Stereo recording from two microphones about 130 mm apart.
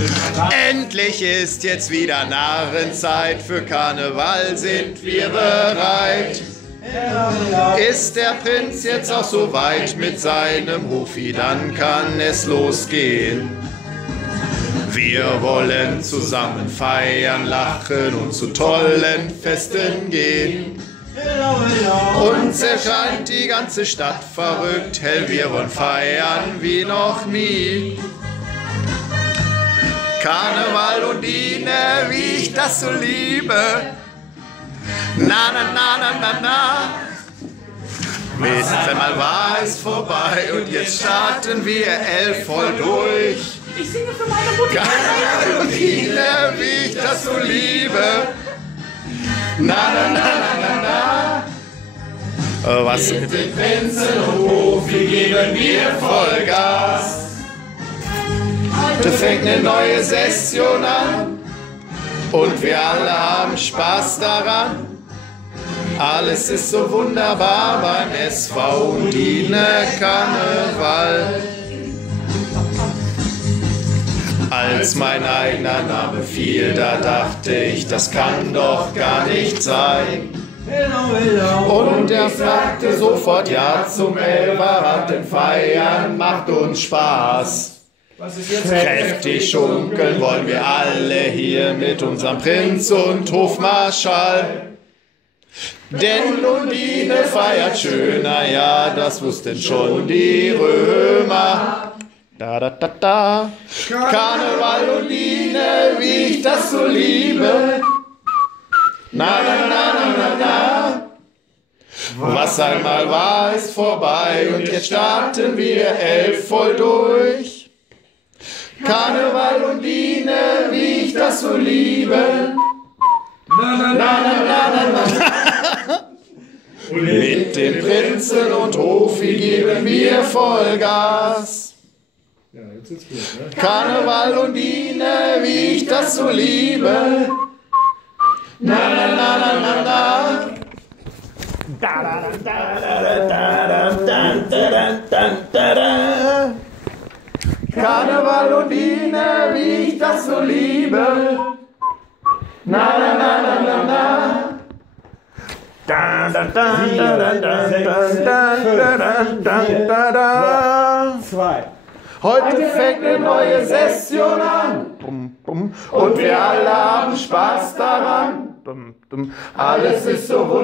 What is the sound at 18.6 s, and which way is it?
Speech, 30° right (ahead or behind).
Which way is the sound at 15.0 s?
10° right (ahead or behind).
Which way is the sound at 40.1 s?
5° right (ahead or behind).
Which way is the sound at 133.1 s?
10° right (ahead or behind).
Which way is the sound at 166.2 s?
10° left (ahead or behind).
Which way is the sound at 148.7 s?
25° right (ahead or behind).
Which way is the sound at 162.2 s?
30° right (ahead or behind).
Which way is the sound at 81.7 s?
25° left (ahead or behind).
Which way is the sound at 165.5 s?
30° right (ahead or behind).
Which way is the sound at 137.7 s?
15° right (ahead or behind).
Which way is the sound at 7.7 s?
5° right (ahead or behind).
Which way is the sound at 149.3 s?
30° right (ahead or behind).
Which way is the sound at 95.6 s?
Centre (ahead or behind).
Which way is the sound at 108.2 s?
10° right (ahead or behind).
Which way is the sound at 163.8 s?
30° right (ahead or behind).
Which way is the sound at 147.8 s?
35° right (ahead or behind).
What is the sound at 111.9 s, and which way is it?
Speech, 5° right (ahead or behind).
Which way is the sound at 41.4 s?
10° right (ahead or behind).